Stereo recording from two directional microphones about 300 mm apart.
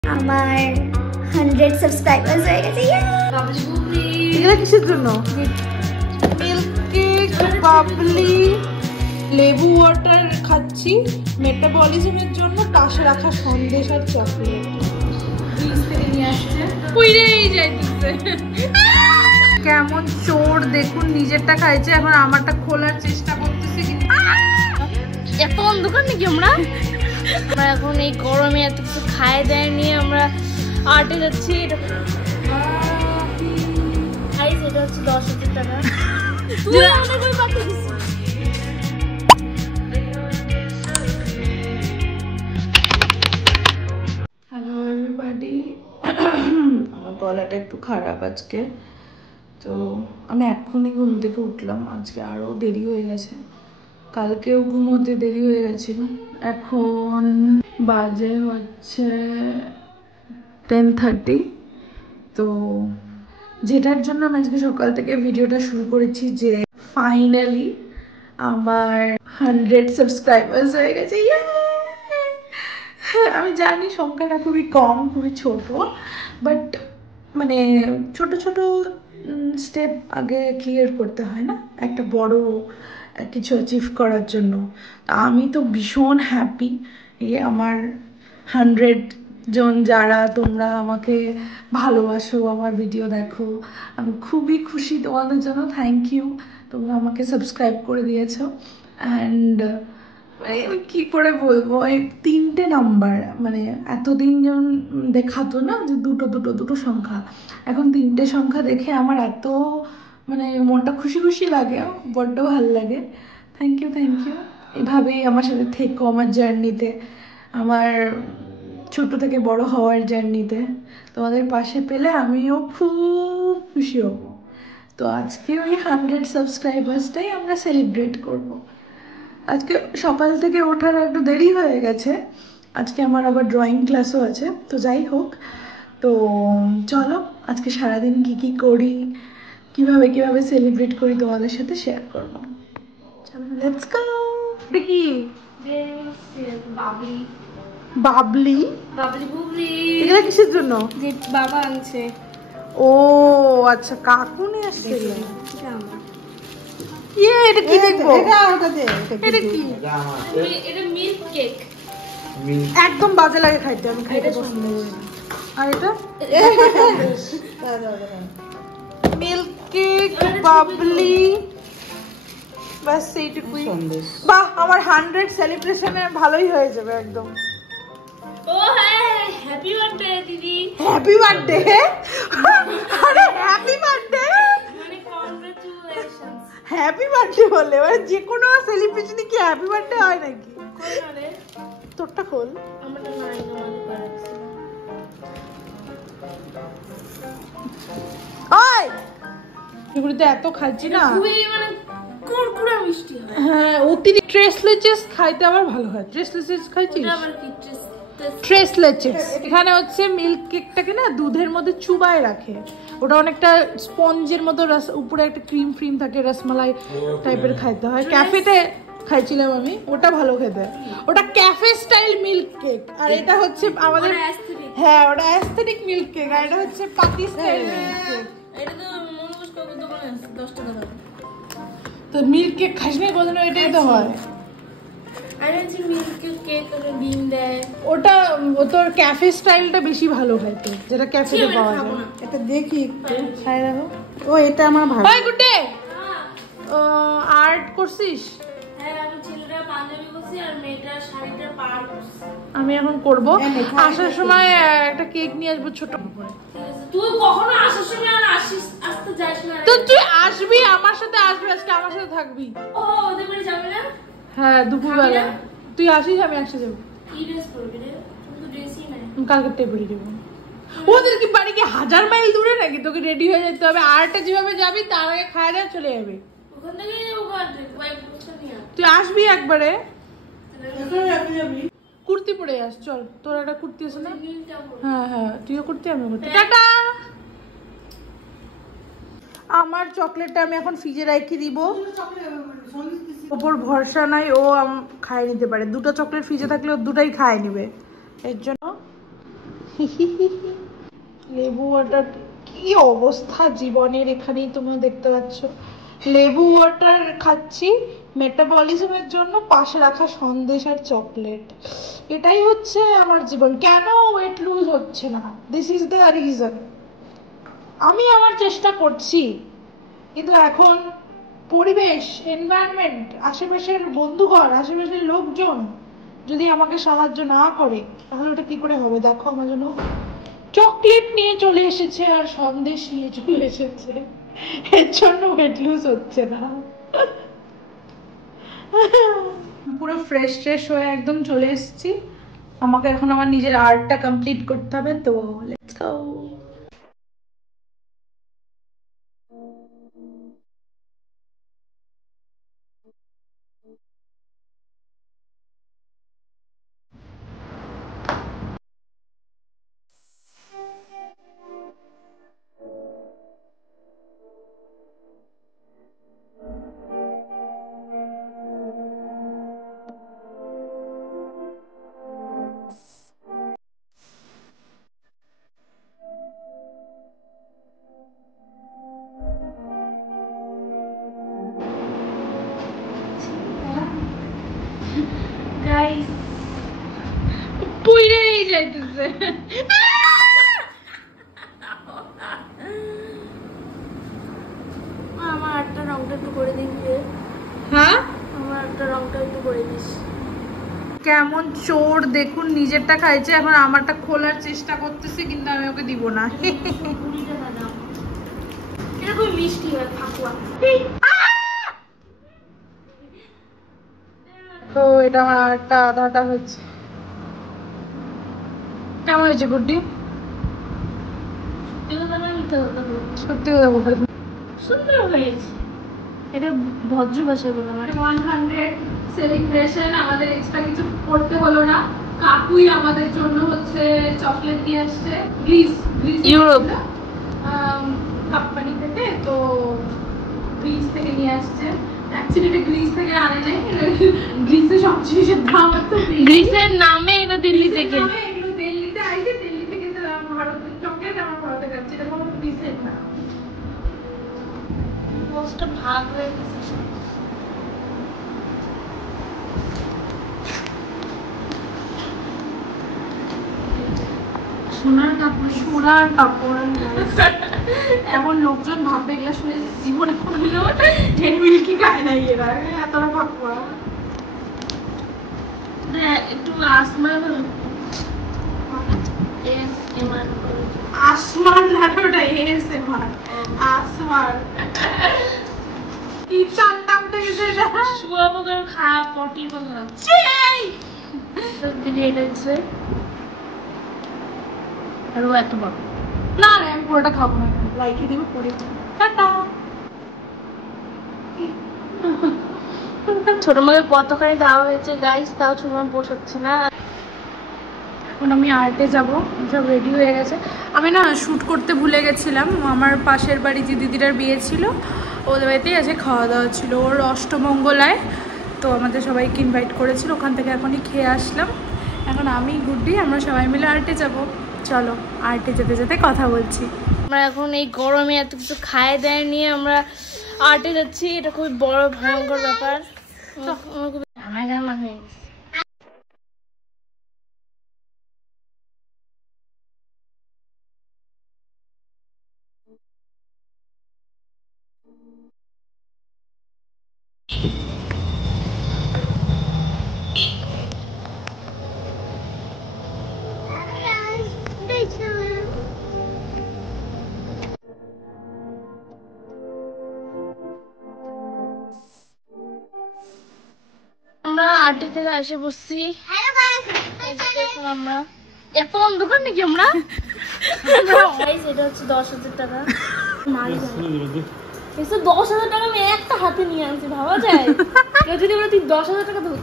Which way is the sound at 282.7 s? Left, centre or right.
Right.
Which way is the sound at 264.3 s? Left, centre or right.
Centre.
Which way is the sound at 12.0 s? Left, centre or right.
Centre.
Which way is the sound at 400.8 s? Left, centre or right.
Centre.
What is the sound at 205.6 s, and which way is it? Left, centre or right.
A woman's voice, centre.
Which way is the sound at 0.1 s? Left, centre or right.
Centre.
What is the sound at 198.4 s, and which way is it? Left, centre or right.
A child's voice, centre.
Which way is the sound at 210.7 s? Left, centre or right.
Centre.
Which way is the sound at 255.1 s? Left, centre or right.
Centre.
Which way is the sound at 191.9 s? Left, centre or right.
Centre.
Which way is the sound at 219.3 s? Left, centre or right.
Centre.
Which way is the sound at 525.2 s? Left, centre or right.
Centre.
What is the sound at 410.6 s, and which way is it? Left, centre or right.
Fowl, centre.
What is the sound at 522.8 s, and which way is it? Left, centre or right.
A woman's voice, centre.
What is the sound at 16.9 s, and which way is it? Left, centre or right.
Speech, centre.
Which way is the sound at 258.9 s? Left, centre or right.
Centre.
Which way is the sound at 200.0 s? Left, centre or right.
Centre.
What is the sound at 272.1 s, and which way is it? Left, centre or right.
A woman's voice, centre.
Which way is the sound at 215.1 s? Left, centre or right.
Centre.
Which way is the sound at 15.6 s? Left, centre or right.
Centre.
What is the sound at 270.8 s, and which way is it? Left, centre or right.
A woman's voice, centre.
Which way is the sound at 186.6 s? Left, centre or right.
Centre.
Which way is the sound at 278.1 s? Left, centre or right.
Centre.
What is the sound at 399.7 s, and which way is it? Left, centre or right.
Speech, centre.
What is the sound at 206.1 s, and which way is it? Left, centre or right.
A woman's voice, centre.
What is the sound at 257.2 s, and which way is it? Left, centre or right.
A woman's voice, centre.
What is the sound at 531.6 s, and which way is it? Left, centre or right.
A woman's voice, centre.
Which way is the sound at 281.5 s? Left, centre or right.
Centre.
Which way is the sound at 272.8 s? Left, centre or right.
Centre.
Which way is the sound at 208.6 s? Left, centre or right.
Centre.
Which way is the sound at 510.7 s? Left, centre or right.
Centre.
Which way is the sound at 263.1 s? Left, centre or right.
Centre.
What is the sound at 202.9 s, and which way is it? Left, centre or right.
A woman's voice, centre.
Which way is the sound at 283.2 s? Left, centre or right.
Centre.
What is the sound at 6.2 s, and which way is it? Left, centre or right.
Music, centre.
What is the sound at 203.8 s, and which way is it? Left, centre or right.
A woman's voice, centre.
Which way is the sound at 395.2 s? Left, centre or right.
Centre.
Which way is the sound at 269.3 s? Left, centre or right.
Centre.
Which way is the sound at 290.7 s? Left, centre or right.
Centre.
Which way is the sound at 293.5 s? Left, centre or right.
Centre.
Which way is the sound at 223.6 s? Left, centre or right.
Centre.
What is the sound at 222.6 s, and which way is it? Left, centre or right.
A woman's voice, centre.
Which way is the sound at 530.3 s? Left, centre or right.
Centre.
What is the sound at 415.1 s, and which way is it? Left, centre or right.
A woman's voice, centre.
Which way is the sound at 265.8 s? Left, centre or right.
Centre.